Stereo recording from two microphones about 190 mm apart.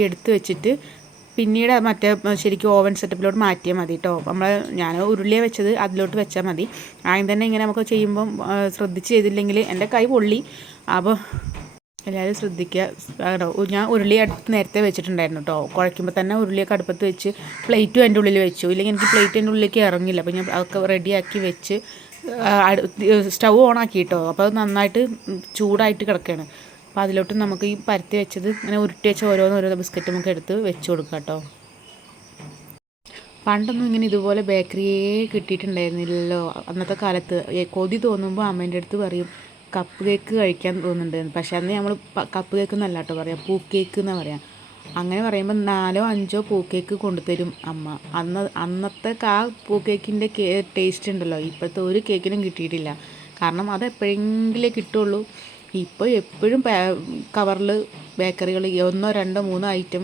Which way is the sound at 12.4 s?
Centre (ahead or behind).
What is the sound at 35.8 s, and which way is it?
Speech, 10° left (ahead or behind).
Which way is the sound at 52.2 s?
50° right (ahead or behind).